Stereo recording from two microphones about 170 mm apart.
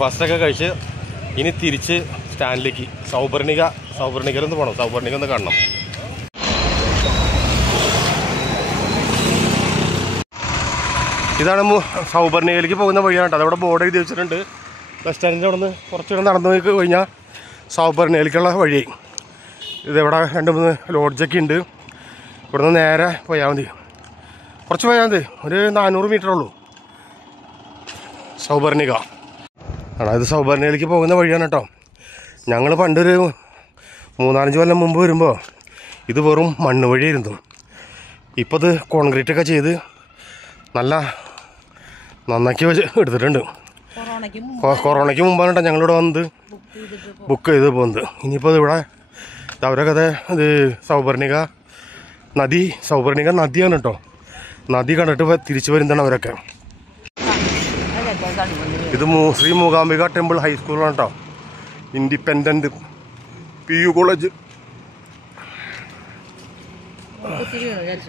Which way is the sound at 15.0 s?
40° right (ahead or behind).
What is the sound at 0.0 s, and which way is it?
A man's voice, 5° left (ahead or behind).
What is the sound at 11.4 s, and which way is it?
A man's voice, centre (ahead or behind).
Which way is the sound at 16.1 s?
30° right (ahead or behind).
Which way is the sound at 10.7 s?
15° left (ahead or behind).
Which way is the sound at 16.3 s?
10° right (ahead or behind).